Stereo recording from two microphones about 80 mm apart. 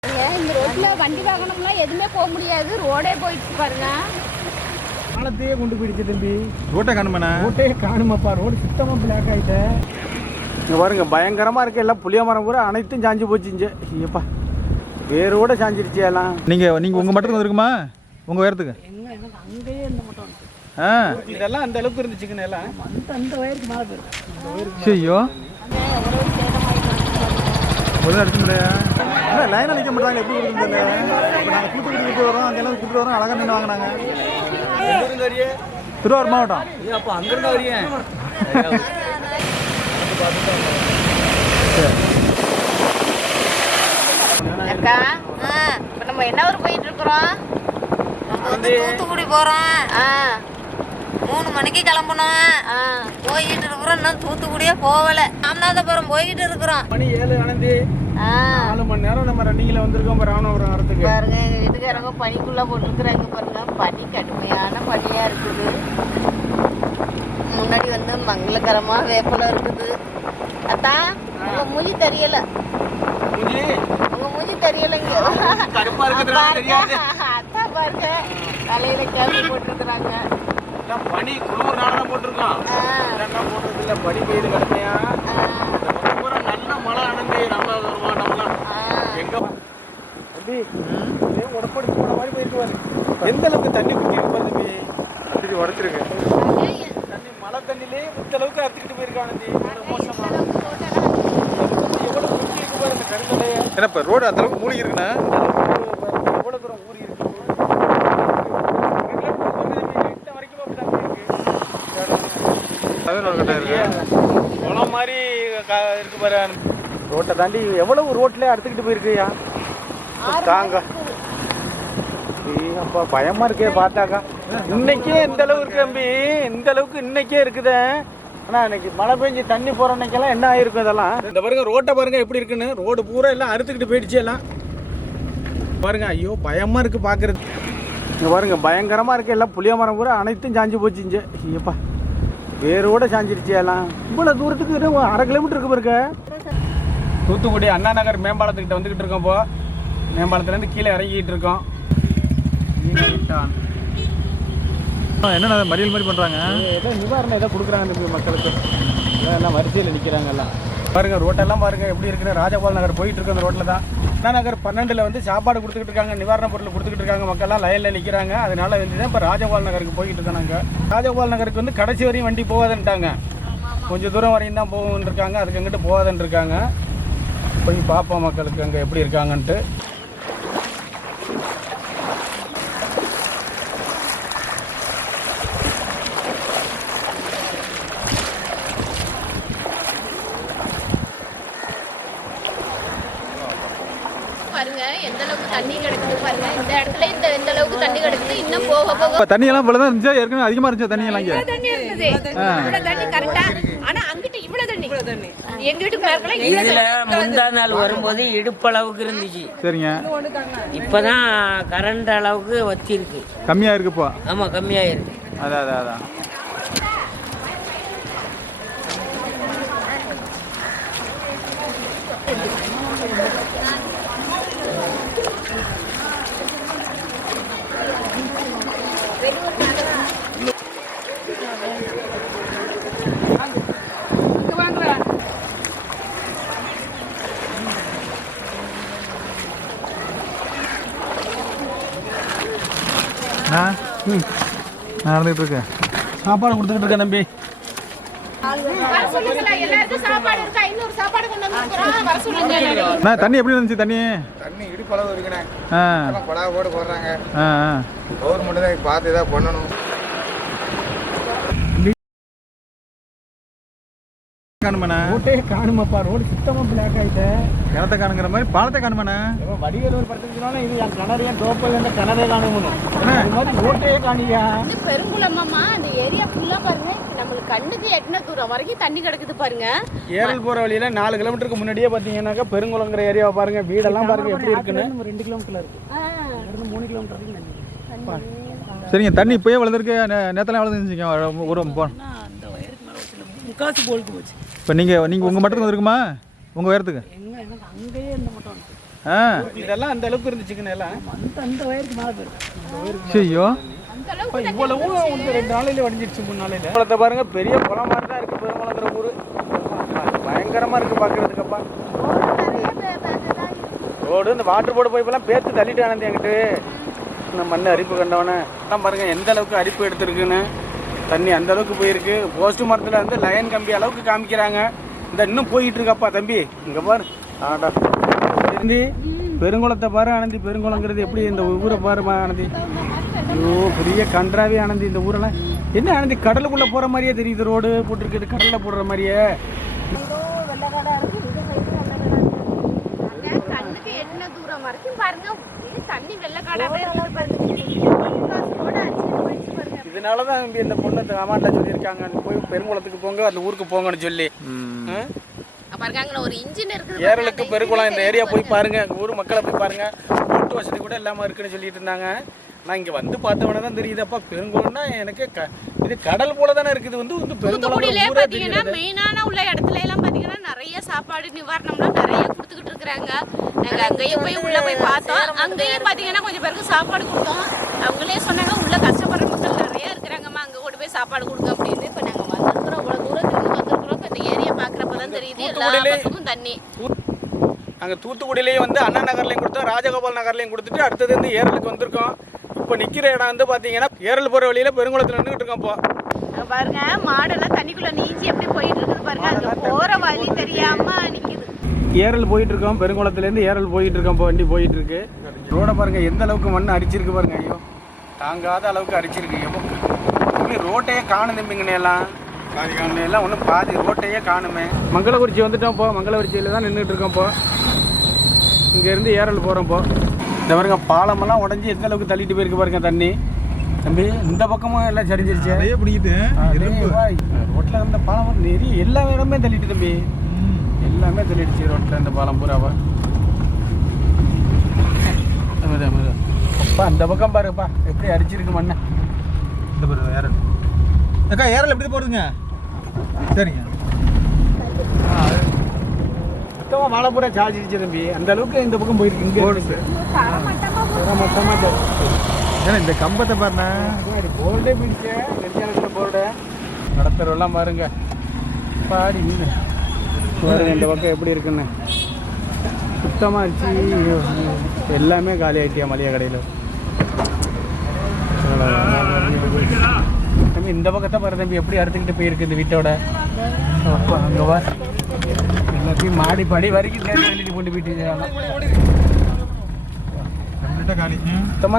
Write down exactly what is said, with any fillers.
இந்த ரோட்ல வண்டி வாகனம்லாம் எதுவுமே போக முடியாது, ரோடே போயிட்டு பாருங்க. பாலத்தையே கொண்டு போயிடுச்சு தம்பி. ரோட்டை காணுமாண்ணா? ரோட்டே காணுமாப்பா, ரோடு சுத்தமா பிளாக் ஆயிட்டு. இங்க பாருங்க பயங்கரமா இருக்கு, எல்லாம் புளிய மரம் கூட அனைத்தும் சாஞ்சு போச்சுங்க. ஐயப்பா வேரோட சாஞ்சிருச்சு எல்லாம். நீங்க நீங்க உங்க மட்டத்துக்கு வந்துருக்குமா? உங்க உயரத்துக்கு அங்கேயே இந்த மட்டம் இருக்கு. ஆ இதெல்லாம் அந்த அளவுக்கு இருந்துச்சுங்க எல்லாம். அந்த அந்த வயருக்கு மேலே போயிருக்கு. ஐயோ முதல்ல அடிச்சு முடியா இல்லை லைன் அடிக்க மாட்டாங்க. எப்படி கொடுக்குறது? இப்போ நாங்கள் கூட்டு கூட்டிகிட்டு வரோம், அங்கெல்லாம் கூப்பிட்டு வரோம். அழகாக நின்று வாங்கினாங்க. திருவாரூர் மாவட்டம். அப்போ அங்கேருந்து வரீங்க? அக்கா இப்போ நம்ம என்ன ஊர் போயிட்டு இருக்கிறோம்? தூத்துக்குடி போகிறோம். ஆ மூணு மணிக்கு கிளம்பணும். போய்கிட்டு இருக்கிறோம், இன்னும் தூத்துக்குடியே போகலை. ராமநாதபுரம் போய்கிட்டு இருக்கிறோம். மணி ஏழு ஆனந்தி. நாலு மணி நேரம் நம்ம ரன்னிங்கில் வந்திருக்கோம் ராமநாதபுரம் வரத்துக்கு. பாருங்க எங்கள் வீட்டுக்காரங்க பனிக்குள்ளே போட்டுருக்குறாங்க பாருங்க. பனி கடுமையான பனியாக இருக்குது. முன்னாடி வந்து மங்களகரமாக வேப்பலை இருக்குது. அதான் உங்க மூஞ்சி தெரியல, உங்க மூஞ்சி தெரியலைங்க. அதான் பாருங்க தலையில கேள்வி போட்டுருக்குறாங்க. பனி குளிர்னால தான் போட்டிருக்கோம். போடுறது இல்லை, பனி பெய்யுது கடுமையா. நல்ல மழை அடைஞ்சு ராமநாதபுரம் மாவட்டம்லாம் எங்க தம்பி உடம்படிச்சு போன மாதிரி போயிருக்குவாரு. எந்த அளவுக்கு தண்ணி குத்தி இருப்பாரு தம்பி? அப்படி உடச்சிருக்கு தண்ணி. மழை தண்ணிலே இந்த அளவுக்கு அறுத்துக்கிட்டு போயிருக்காங்க. மோசமா எவ்வளவு குத்தி இருக்கு பாரு இந்த கருங்கலைய. என்னப்பா ரோடு அந்த அளவுக்கு மூழ்கி இருக்குண்ணா? எவ்வளவு தூரம் ஊறி இருக்கு குளம் மாதிரி இருக்கு பாரு. ரோட்டை தாண்டி எவ்வளவு ரோட்ல அடுத்துக்கிட்டு போயிருக்குயா தாங்க. அப்பா பயமா இருக்கே பார்த்தாக்கா. இன்னைக்கே இந்த அளவு இருக்கு தம்பி, இந்த அளவுக்கு இன்னைக்கே இருக்குது. ஆனா இன்னைக்கு மழை பெஞ்சு தண்ணி போற அன்னைக்கெல்லாம் என்ன ஆயிருக்கும் இதெல்லாம். இந்த பாருங்க ரோட்டை பாருங்க எப்படி இருக்குன்னு. ரோடு பூரா எல்லாம் அறுத்துக்கிட்டு போயிடுச்சு எல்லாம் பாருங்க. ஐயோ பயமா இருக்கு பாக்குறது. இங்க பாருங்க பயங்கரமா இருக்கு, எல்லாம் புளிய மரம் பூரா அனைத்தும் சாஞ்சு போச்சுங்க. ஐயப்பா வேரோட சாஞ்சிருச்சு எல்லாம். இவ்வளோ தூரத்துக்கு அரை கிலோமீட்டர் இருக்கு பாருங்க. தூத்துக்குடி அண்ணா நகர் மேம்பாலத்துக்கிட்ட வந்துக்கிட்டு இருக்கோம். இப்போ மேம்பாலத்துலேருந்து கீழே இறங்கிக்கிட்டு இருக்கோம். என்ன மறியல் மாதிரி பண்ணுறாங்க? ஏதோ நிவாரணம் ஏதோ கொடுக்குறாங்க இந்த மக்களுக்கு. எல்லாம் எல்லாம் வரிசையில் நிற்கிறாங்க எல்லாம். பாருங்க ரோட்டெல்லாம் பாருங்க எப்படி இருக்குது. ராஜபால் நகர் போயிட்டு இருக்கு அந்த ரோட்டில் தான். அண்ணா நகர் பன்னெண்டில் வந்து சாப்பாடு கொடுத்துக்கிட்டு இருக்காங்க, நிவாரண பொருள் கொடுத்துக்கிட்டு இருக்காங்க. மக்கள்லாம் லைனில் நிற்கிறாங்க. அதனால வந்து தான் இப்போ ராஜபால் நகருக்கு போய்கிட்டு இருக்கோம் நாங்கள். ராஜபால் நகருக்கு வந்து கடைசி வரையும் வண்டி போகாதுன்ட்டாங்க. கொஞ்சம் தூரம் வரையும் தான் போகுன்னு இருக்காங்க. அதுக்கு அங்கிட்டு போகாதுன்னு இருக்காங்க. போய் பார்ப்போம் மக்களுக்கு அங்கே எப்படி இருக்காங்கன்ட்டு. பாருங்க எந்த அளவுக்கு தண்ணி கிடக்குது பாருங்க. இந்த இடத்துல இந்த எந்த அளவுக்கு தண்ணி கிடக்குது. இன்னும் போக போக தண்ணி எல்லாம் இவ்வளவு தான் இருந்துச்சு. ஏற்கனவே அதிகமா இருந்துச்சு தண்ணி எல்லாம். இங்க தண்ணி இருந்தது, இவ்வளவு தண்ணி கரெக்ட்டா. ஆனா அங்கிட்ட இவ்வளவு தண்ணி எங்க வீட்டுக்கு மேல இதுல முந்தா நாள் வரும்போது இடுப்பு அளவுக்கு இருந்துச்சு. சரிங்க. இப்பதான் கரண்ட் அளவுக்கு வத்தி இருக்கு. கம்மியா இருக்கு இப்போ. ஆமா கம்மியா இருக்கு. அதான் அதான் அதான் நடந்துகிட்டு இருக்கேன். சாப்பாடு கொடுத்துக்கிட்டு இருக்கேன் தம்பி. தண்ணி எப்படி இருந்துச்சு? தண்ணி தண்ணி இடுப்பளவு இருக்குண்ணே. கொடா போட்டு போடுறாங்க. கவர்மெண்ட் தான் பார்த்து இதாக பண்ணணும். ரோட்டே காணுமாப்பா, ரோடு சுத்தமா பிளாக் ஆயிட்டு கிணத்தை காணுங்கிற மாதிரி பாலத்தை காணுமாண்ணே. வடிவேல் ஒரு படத்துக்கு இது என் கிணறையா டோப்பல் இருந்து கிணறே காணுமணும். ரோட்டே காணியா பெருங்குளமாமா. அந்த ஏரியா ஃபுல்லா பாருங்க, நம்மளுக்கு கண்ணுக்கு எட்டன தூரம் வரைக்கும் தண்ணி கிடக்குது பாருங்க. ஏரல் போற வழியில நாலு கிலோமீட்டருக்கு முன்னாடியே பாத்தீங்கன்னாக்கா பெருங்குளங்கிற ஏரியாவை பாருங்க. வீடெல்லாம் பாருங்க எப்படி இருக்குன்னு. ரெண்டு கிலோமீட்டர்ல இருக்கு, மூணு கிலோமீட்டர். சரிங்க, தண்ணி இப்பயே வளர்ந்துருக்கு. நேத்தெல்லாம் வளர்ந்துருந்துச்சிங்க ஒரு முக்காசு போல்ட்டு போச்சு. இப்போ நீங்கள் நீங்கள் உங்கள் மட்டத்துக்கு வந்துருக்குமா? உங்கள் உயரத்துக்கு அங்கேயே இந்த மட்டம். ஆ இதெல்லாம் அந்த அளவுக்கு இருந்துச்சுங்கண்ணே. எல்லாம் அந்த அந்த வயருக்கு மேலே போயிருக்கு. ஐயோ, இவ்வளவு ரெண்டு நாளையில வடிஞ்சிருச்சு, மூணு நாளையில. குளத்தை பாருங்க, பெரிய குளம் மாதிரி தான் இருக்குது பெருங்குளங்கிற ஊர். பயங்கரமாக இருக்குது பார்க்குறதுக்கப்பா. ரோடு இந்த வாட்டர் போர்டு போய்ப்பெல்லாம் பேர்த்து தள்ளிட்டு ஆனது என்கிட்ட. இந்த மண்ணு அரிப்பு கண்டவனே எல்லாம் பாருங்கள் எந்த அளவுக்கு அரிப்பு எடுத்துருக்குன்னு. தண்ணி அந்த அளவுக்கு போயிருக்கு. போஸ்ட் மரத்தில் வந்து லைன் கம்பி அளவுக்கு காமிக்கிறாங்க. இந்த இன்னும் போயிட்டு இருக்கப்பா தம்பி. இங்கே பாரு ஆடா ஆனந்தி, பெருங்குளத்தை பாரு ஆனந்தி. பெருங்குளங்கிறது எப்படி இந்த ஊரை பாருமா ஆனந்தி. ஐயோ பெரிய கன்றாவே ஆனந்தி இந்த ஊரெல்லாம். என்ன ஆனந்தி, கடலுக்குள்ளே போகிற மாதிரியே தெரியுது. ரோடு போட்டிருக்குது கடலில் போடுற மாதிரியே. கண்ணுக்கு எட்டன தூரம் வரைக்கும் பாருங்க தண்ணி வெள்ளக்காடாவே இதனாலதான் இந்த பொண்ணு அம்மாட்ட சொல்லியிருக்காங்க, போய் பெருங்குளத்துக்கு போங்க, அந்த ஊருக்கு போங்கன்னு சொல்லி. ஒரு இன்ஜின் இருக்கு ஏரலுக்கு பெருங்குளம் இந்த ஏரியா போய் பாருங்க. ஊர் மக்களை போய் பாருங்க, வீட்டு வசதி கூட இல்லாம இருக்குன்னு சொல்லிட்டு இருந்தாங்க. நான் இங்க வந்து பார்த்தவன தான் தெரியுதப்பா பெருங்குளம்னா எனக்கு இது கடல் போல தானே இருக்குது. வந்து வந்து பெருங்குளம்ல பாத்தீங்கன்னா மெயினான உள்ள இடத்துல எல்லாம் பாத்தீங்கன்னா நிறைய சாப்பாடு நிவாரணம்லாம் நிறைய கொடுத்துக்கிட்டு இருக்காங்க. நாங்க அங்கேயே போய் உள்ள போய் பார்த்தோம். அங்கேயே பாத்தீங்கன்னா கொஞ்சம் பேருக்கு சாப்பாடு கொடுத்தோம். அவங்களே சொன்னாங்க உள்ள கஷ்டப்படுற மக்கள் நிறைய இருக்கிறாங்கம்மா, அங்க கொண்டு போய் சாப்பாடு கொடுங்க அப்படின்னு. இப்ப நாங்க வந்திருக்கிறோம், இவ்வளவு தூரத்துக்கு வந்திருக்கிறோம். இந்த ஏரியா பாக்குறப்பதான் தெரியுது எல்லா பக்கமும் தண்ணி. நாங்கள் தூத்துக்குடியிலேயே வந்து அண்ணா நகர்லையும் கொடுத்தோம், ராஜகோபால் நகர்லையும் கொடுத்துட்டு அடுத்தது வந்து ஏரலுக்கு வந்திருக்கோம். இப்போ நிற்கிற இடம் வந்து பார்த்தீங்கன்னா ஏரல் போகிற வழியில் பெருங்குளத்தில் நின்றுட்டு இருக்கோம். இப்போ பாருங்க மாடெல்லாம் தண்ணிக்குள்ளே நீஞ்சி எப்படி போயிட்டு இருக்குது பாருங்க. அங்கே போகிற வழி தெரியாம நிற்கிது. ஏரல் போயிட்டு இருக்கோம், பெருங்குளத்துலேருந்து ஏரல் போயிட்டு இருக்கோம். இப்போ வண்டி போயிட்டு இருக்கு. ரோட பாருங்க எந்த அளவுக்கு மண் அடிச்சிருக்கு பாருங்க. ஐயோ தாங்காத அளவுக்கு அடிச்சிருக்கு. எப்போ ரோட்டையே காணுதும்பிங்கண்ணே எல்லாம் எல்லாம் ஒன்றும் பாதி ரோட்டையே காணுமே. மங்களகுறிச்சி வந்துட்டோம். இப்போ மங்களகுறிச்சியில் தான் நின்றுட்டு இருக்கோம். இப்போ இங்கேருந்து ஏரல் போகிறோம். இப்போ இந்த பாருங்க பாலமெல்லாம் உடஞ்சி எந்த அளவுக்கு தள்ளிட்டு போயிருக்கு பாருங்க தண்ணி. தம்பி இந்த பக்கமும் எல்லாம் சரிஞ்சிருச்சு. நிறைய பிடிக்கிட்டு ரோட்டில் இருந்த பாலம் நிறைய எல்லா இடமே தள்ளிட்டு தம்பி, எல்லாமே தள்ளிடுச்சு ரோட்டில் இந்த பாலம் பூராவா. அப்பா அந்த பக்கம் பாருப்பா எப்படி அடிச்சிருக்கு மண்ணை. இந்த பாருங்க ஏரல். அக்கா ஏரல் எப்படி போகிறதுங்க? சரிங்க. சுத்தமாக மழை பூரா சார்ஜிடுச்சு தம்பி. அந்த அளவுக்கு இந்த பக்கம் போயிருக்கு. இங்கே ஓடுச்சு மொத்தமாக. ஏன்னா இந்த கம்பத்தை பாருண்ணா போர்டே போயிடுச்சு. நெஞ்சாலத்தில் போர்டு நடத்துறவெல்லாம் பாருங்க பாடி பாருங்க இந்த பக்கம் எப்படி இருக்குன்னு. சுத்தமாக அடிச்சு எல்லாமே காலி ஆகிட்டியா மளிகை கடையில். தம்பி இந்த பக்கத்தை பாரு தம்பி எப்படி அறுத்துக்கிட்டு போயிருக்கு இந்த வீட்டோட. அங்கே வா எல்லாத்தையும் மாடி படி வரைக்கும் தேடி கொண்டு போயிட்டு சுத்தமாக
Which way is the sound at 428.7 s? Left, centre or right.
Centre.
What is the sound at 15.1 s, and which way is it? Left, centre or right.
Speech, left.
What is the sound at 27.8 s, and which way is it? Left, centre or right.
Speech, right.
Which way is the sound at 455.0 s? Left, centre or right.
Left.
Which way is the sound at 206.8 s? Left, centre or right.
Left.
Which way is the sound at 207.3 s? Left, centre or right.
Left.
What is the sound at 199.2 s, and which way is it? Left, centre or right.
Speech, centre.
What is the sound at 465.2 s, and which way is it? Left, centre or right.
Speech, right.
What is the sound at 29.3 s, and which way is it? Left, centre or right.
Speech, left.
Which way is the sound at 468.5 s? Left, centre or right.
Left.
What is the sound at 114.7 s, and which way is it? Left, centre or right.
Speech, centre.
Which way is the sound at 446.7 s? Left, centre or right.
Left.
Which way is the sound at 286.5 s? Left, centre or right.
Right.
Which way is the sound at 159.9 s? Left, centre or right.
Right.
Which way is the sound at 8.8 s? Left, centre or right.
Right.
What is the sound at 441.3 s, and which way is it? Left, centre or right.
Speech, right.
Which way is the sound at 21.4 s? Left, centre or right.
Centre.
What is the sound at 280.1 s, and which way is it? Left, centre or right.
A man's voice, centre.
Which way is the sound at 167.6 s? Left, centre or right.
Left.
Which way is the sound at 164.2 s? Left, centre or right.
Left.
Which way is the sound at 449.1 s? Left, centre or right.
Right.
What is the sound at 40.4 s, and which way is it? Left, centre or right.
Vehicle, centre.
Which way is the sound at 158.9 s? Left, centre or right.
Right.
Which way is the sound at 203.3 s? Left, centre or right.
Centre.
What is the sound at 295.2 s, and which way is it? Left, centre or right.
Speech, centre.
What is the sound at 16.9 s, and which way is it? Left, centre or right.
Speech, left.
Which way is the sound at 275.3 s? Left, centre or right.
Left.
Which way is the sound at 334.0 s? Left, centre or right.
Left.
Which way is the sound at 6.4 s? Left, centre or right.
Right.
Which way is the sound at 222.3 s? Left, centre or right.
Right.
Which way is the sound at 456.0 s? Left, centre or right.
Left.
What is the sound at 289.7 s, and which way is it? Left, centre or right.
A man's voice, centre.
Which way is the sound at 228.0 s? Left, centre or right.
Right.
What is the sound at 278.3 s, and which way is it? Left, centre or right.
Speech, left.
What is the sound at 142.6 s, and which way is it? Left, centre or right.
Speech, left.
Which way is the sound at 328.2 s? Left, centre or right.
Centre.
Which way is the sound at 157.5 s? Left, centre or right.
Right.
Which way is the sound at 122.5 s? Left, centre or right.
Left.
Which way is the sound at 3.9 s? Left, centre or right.
Right.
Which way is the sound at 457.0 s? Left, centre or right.
Left.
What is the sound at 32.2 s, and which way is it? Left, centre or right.
Speech, left.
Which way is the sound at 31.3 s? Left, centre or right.
Right.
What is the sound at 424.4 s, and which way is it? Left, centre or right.
Speech, centre.